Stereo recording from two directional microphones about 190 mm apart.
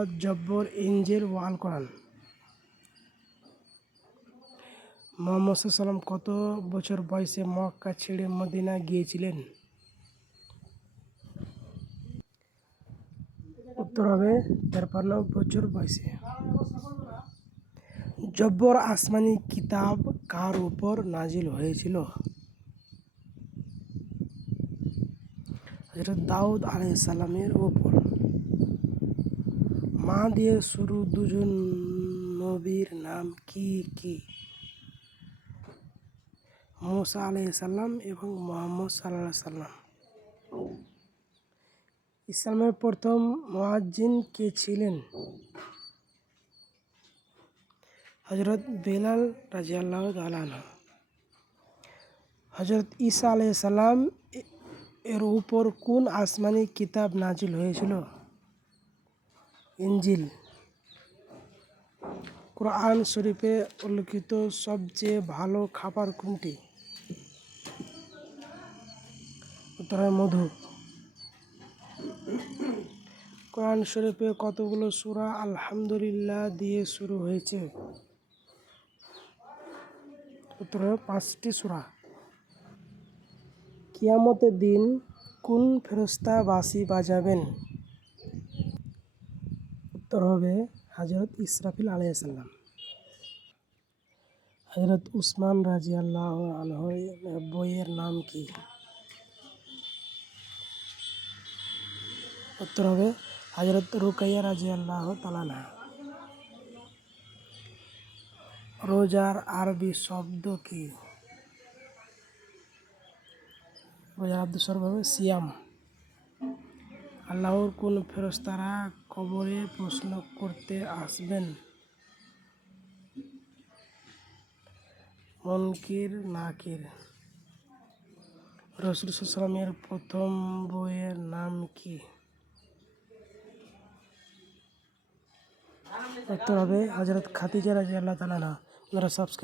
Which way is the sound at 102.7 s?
20° right (ahead or behind).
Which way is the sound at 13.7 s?
10° right (ahead or behind).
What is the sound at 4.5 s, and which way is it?
Speech, 10° right (ahead or behind).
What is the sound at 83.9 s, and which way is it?
Speech, 15° right (ahead or behind).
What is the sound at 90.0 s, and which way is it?
Speech, 20° right (ahead or behind).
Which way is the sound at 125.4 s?
Centre (ahead or behind).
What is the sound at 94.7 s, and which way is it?
Speech, 25° right (ahead or behind).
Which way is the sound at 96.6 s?
Centre (ahead or behind).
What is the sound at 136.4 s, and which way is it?
Speech, 15° right (ahead or behind).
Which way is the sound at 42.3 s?
10° right (ahead or behind).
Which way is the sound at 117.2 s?
5° right (ahead or behind).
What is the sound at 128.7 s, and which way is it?
Speech, 5° right (ahead or behind).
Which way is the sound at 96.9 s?
15° right (ahead or behind).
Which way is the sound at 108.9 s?
10° right (ahead or behind).